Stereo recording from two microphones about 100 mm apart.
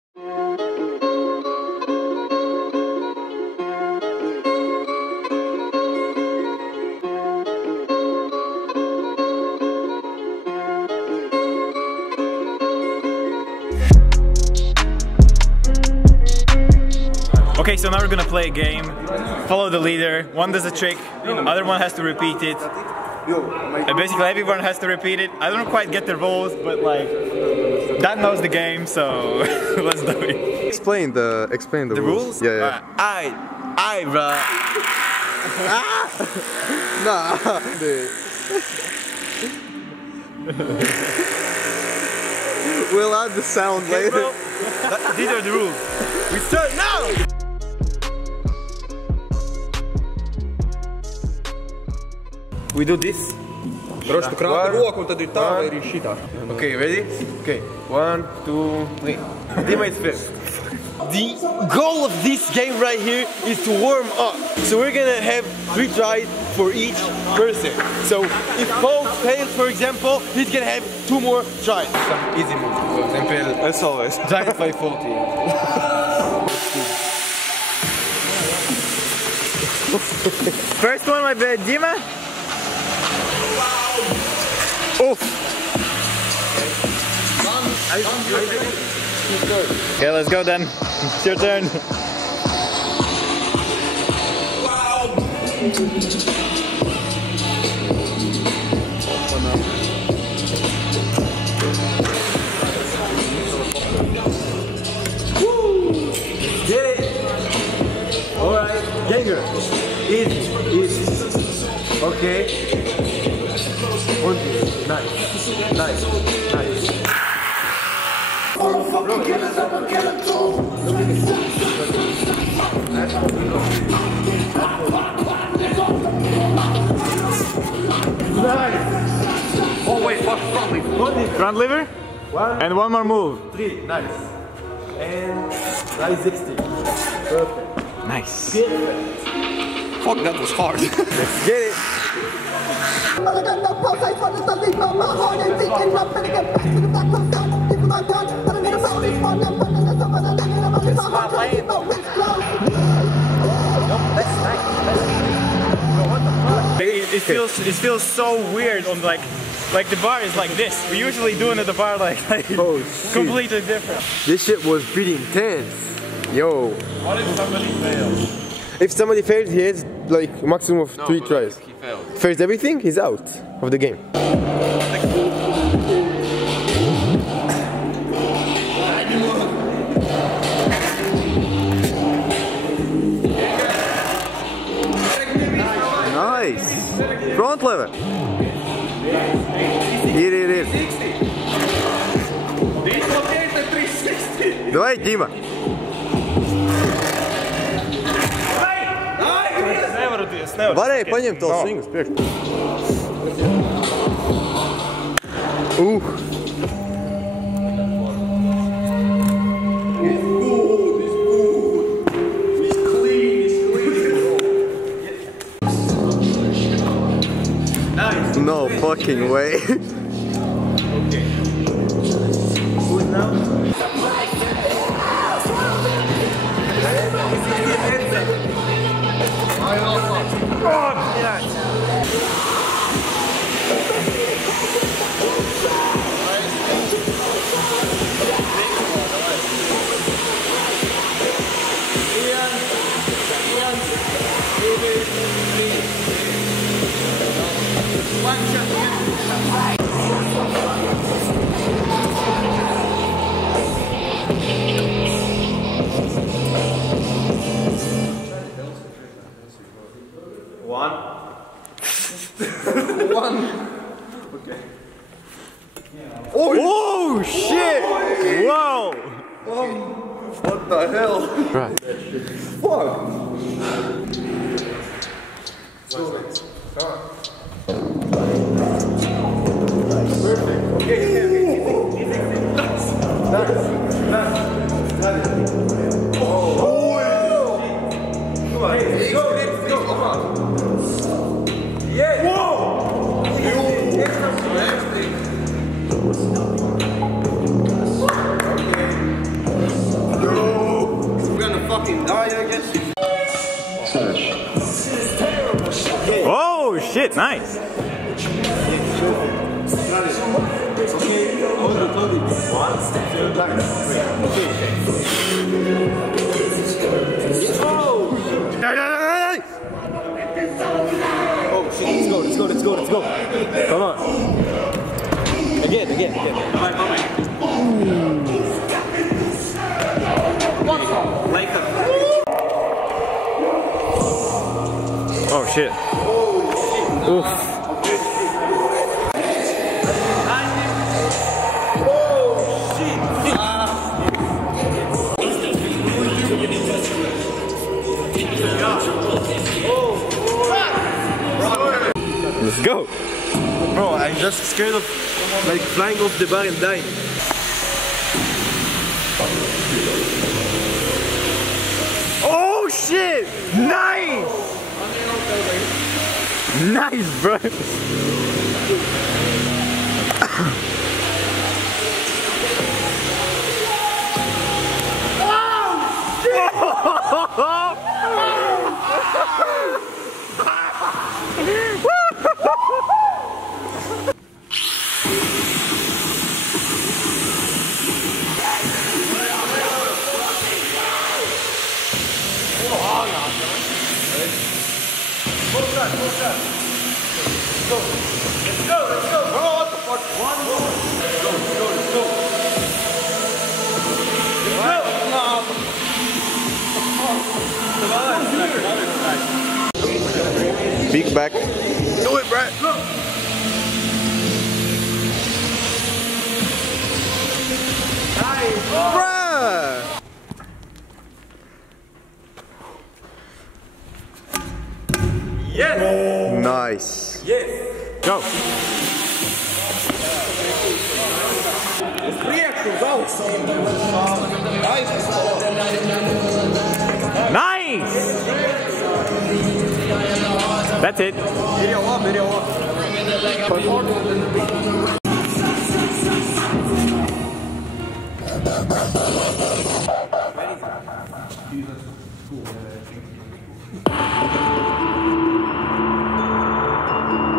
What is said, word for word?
Okay, so now we're gonna play a game. Follow the leader. One does a trick, other one has to repeat it. And basically everyone has to repeat it. I don't quite get the rules, but like that knows the game, so let's do it. Explain the explain the, the rules. rules. Yeah, yeah. Uh, I, I, bruh. Nah, dude. We'll add the sound okay, later. That, these are the rules. We start now. We do this. Okay, ready? Okay, one, two, three. Teammates first. The goal of this game right here is to warm up. So we're gonna have three tries for each person. So if Paul fails, for example, he's gonna have two more tries. Some easy moves, for example, as always. Giant five forty. First one, my bad, Dima. Oh! Okay, let's go then. It's your turn. Woo! Get it! Alright, Ganger. Easy, easy. Okay. One, nice, nice, nice. Nice. Oh wait, fuck, front lever. Front lever? One. And one more move. Three, nice. And nice sixty. Perfect. Nice. Perfect. Fuck, that was hard. Let's get it. It, it feels it feels so weird on like like the bar is like this. We're usually doing at the bar like, like oh, completely different. This shit was pretty intense. Yo. What if somebody fails? If somebody fails, he has like maximum of no, three tries. He fails. Fails everything, he's out of the game. Nice. Front lever. Here it is. Давай, Дима. Varēja paņemt to svingus priekš. Uh. It's good, it's good. It's clean, it's clean. Nice. No fucking way. Okay. Good now? Oh, yeah. One. One. Okay. Oh, oh shit! Oh, wow! Um, what the hell? Right. Fuck! Perfect. Okay, okay, okay. Easy, easy. Nice. Nice. Nice. Nice. Oh, oh, shit. Come on. Hey, go, let's go. Come on. Yeah. Whoa! We're gonna fucking die, I guess. Oh shit, nice. Okay, hold it, hold it. One, two, oh shit, let's go, let's go, let's go, let's go. Come on. Again, again, again. Bye, bye, bye. Like a... Oh shit. Oh, oof. Let's go. Bro, I'm just scared of like flying off the bar and dying. Oh shit! Nice! Nice, bro. Let's go, let's go, let's go, bro, what the fuck? One more. Let's go, let's go, let's go. Let's go. No. Come on. Peek back. Do it, Brad. Go. Nice. Bruh. Yes. Nice. Yes. Go. Nice. That's it. Video up, video up.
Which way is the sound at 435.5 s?
10° left (ahead or behind).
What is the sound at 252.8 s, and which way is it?
Music, 35° right (ahead or behind).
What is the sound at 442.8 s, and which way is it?
Music, 5° right (ahead or behind).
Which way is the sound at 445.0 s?
25° right (ahead or behind).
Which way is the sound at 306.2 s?
5° left (ahead or behind).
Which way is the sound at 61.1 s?
Centre (ahead or behind).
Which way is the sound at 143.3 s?
35° left (ahead or behind).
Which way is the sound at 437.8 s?
20° right (ahead or behind).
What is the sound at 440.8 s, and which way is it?
Speech, 10° left (ahead or behind).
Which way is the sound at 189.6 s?
20° left (ahead or behind).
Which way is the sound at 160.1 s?
Centre (ahead or behind).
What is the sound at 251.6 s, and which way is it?
Music, centre (ahead or behind).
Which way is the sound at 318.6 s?
5° left (ahead or behind).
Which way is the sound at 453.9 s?
55° left (ahead or behind).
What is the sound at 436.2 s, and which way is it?
Music, 35° right (ahead or behind).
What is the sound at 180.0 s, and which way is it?
Music, centre (ahead or behind).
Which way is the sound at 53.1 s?
20° left (ahead or behind).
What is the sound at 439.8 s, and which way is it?
Music, centre (ahead or behind).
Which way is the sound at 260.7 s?
40° left (ahead or behind).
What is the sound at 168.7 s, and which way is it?
Speech, 5° left (ahead or behind).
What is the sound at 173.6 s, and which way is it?
Music, 10° left (ahead or behind).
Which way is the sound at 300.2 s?
15° left (ahead or behind).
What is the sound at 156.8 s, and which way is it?
Speech, 5° left (ahead or behind).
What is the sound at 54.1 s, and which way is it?
Speech, 30° right (ahead or behind).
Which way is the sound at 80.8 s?
15° left (ahead or behind).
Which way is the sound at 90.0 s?
5° right (ahead or behind).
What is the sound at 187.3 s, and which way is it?
Speech, 15° left (ahead or behind).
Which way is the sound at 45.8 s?
5° left (ahead or behind).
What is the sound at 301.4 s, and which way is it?
Music, 15° right (ahead or behind).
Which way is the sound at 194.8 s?
15° left (ahead or behind).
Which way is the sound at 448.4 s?
55° left (ahead or behind).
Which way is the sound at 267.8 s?
10° left (ahead or behind).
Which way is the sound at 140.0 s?
5° right (ahead or behind).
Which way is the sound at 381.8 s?
15° left (ahead or behind).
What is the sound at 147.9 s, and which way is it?
Music, 35° left (ahead or behind).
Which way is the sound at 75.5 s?
45° left (ahead or behind).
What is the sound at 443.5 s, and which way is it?
A man's voice, 20° right (ahead or behind).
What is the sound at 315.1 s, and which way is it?
Music, centre (ahead or behind).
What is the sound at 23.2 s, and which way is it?
Speech, 25° left (ahead or behind).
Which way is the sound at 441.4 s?
35° right (ahead or behind).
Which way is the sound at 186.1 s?
15° left (ahead or behind).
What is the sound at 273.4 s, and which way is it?
Dog, centre (ahead or behind).